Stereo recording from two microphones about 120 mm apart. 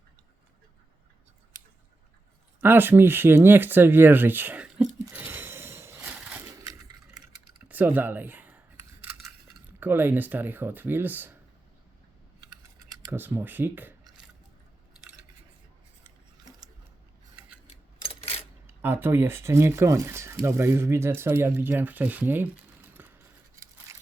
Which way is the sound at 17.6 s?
55° left (ahead or behind).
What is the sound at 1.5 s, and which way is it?
Scissors, 30° right (ahead or behind).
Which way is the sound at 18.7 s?
20° right (ahead or behind).